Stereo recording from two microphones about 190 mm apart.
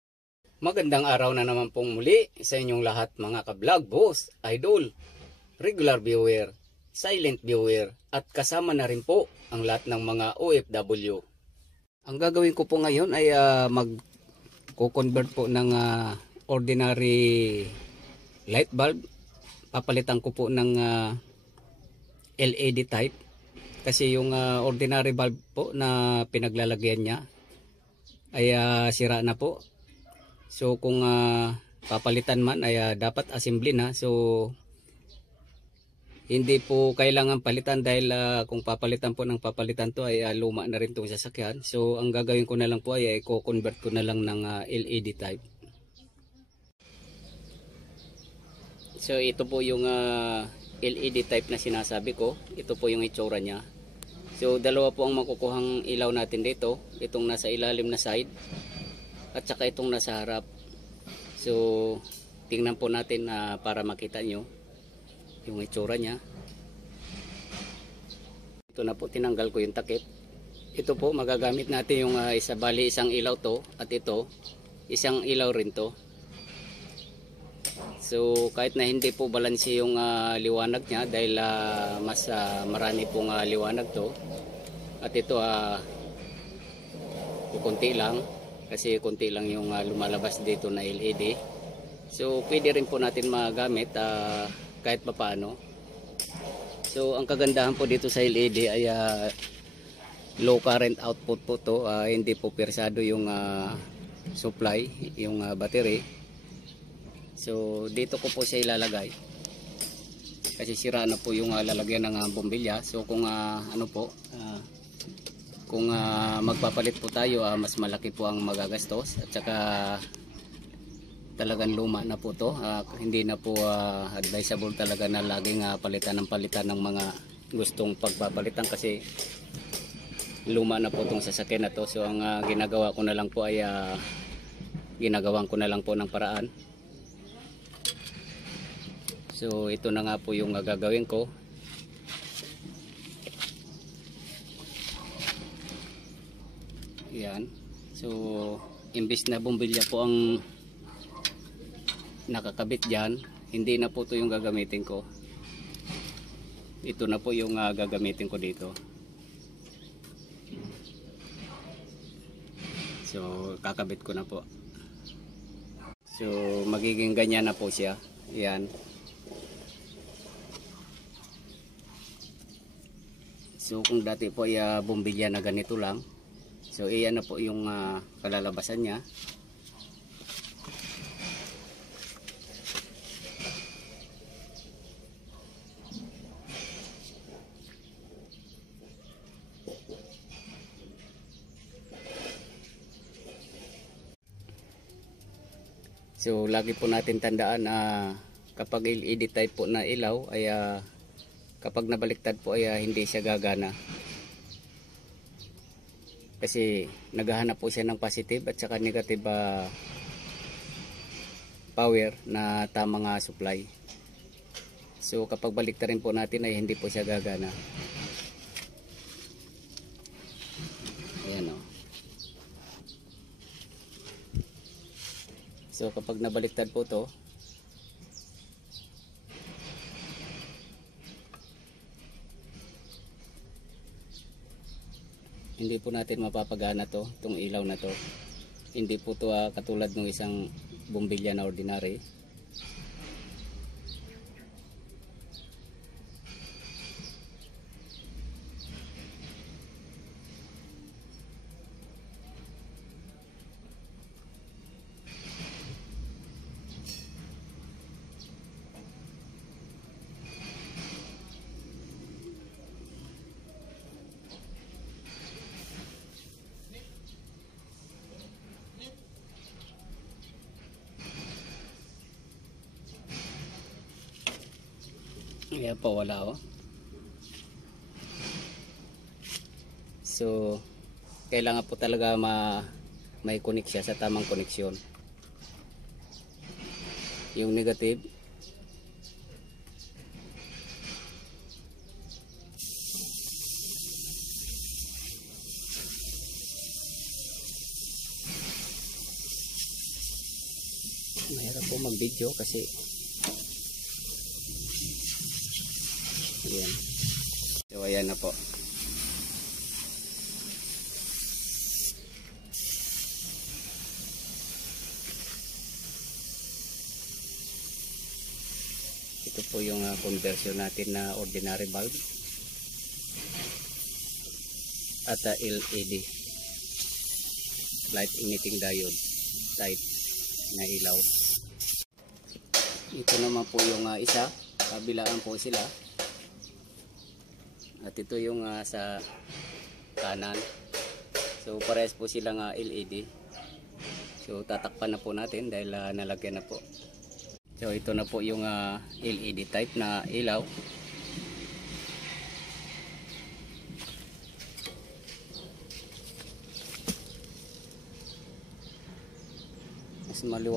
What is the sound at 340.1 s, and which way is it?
A man's voice, centre (ahead or behind).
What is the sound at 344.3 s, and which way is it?
A man's voice, centre (ahead or behind).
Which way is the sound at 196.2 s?
15° left (ahead or behind).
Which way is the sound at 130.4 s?
5° left (ahead or behind).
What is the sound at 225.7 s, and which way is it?
Speech, 25° left (ahead or behind).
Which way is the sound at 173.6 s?
10° left (ahead or behind).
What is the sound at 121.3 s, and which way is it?
A man's voice, 15° left (ahead or behind).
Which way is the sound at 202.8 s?
15° left (ahead or behind).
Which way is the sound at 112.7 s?
10° left (ahead or behind).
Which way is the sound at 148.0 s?
Centre (ahead or behind).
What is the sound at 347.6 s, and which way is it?
Speech, 10° left (ahead or behind).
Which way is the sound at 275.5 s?
35° left (ahead or behind).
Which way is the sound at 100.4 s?
5° left (ahead or behind).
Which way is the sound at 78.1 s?
5° left (ahead or behind).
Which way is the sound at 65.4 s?
10° left (ahead or behind).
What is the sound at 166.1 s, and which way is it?
Speech, 10° left (ahead or behind).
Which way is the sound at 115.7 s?
20° left (ahead or behind).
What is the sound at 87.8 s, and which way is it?
Speech, 5° left (ahead or behind).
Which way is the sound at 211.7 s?
15° left (ahead or behind).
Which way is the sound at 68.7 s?
10° left (ahead or behind).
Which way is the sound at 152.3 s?
Centre (ahead or behind).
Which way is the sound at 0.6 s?
10° left (ahead or behind).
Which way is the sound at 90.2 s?
5° left (ahead or behind).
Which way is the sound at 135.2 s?
Centre (ahead or behind).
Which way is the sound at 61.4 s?
5° left (ahead or behind).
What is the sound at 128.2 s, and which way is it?
Speech, 15° left (ahead or behind).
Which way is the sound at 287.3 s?
20° left (ahead or behind).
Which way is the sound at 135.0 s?
Centre (ahead or behind).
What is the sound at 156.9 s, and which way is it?
Speech, 5° left (ahead or behind).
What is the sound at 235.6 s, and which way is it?
Speech, 25° left (ahead or behind).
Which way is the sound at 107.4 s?
5° left (ahead or behind).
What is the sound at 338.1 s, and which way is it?
Speech, 15° left (ahead or behind).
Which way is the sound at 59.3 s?
5° left (ahead or behind).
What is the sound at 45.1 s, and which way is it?
Speech, 5° left (ahead or behind).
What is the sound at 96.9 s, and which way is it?
Speech, 5° right (ahead or behind).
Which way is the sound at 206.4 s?
15° left (ahead or behind).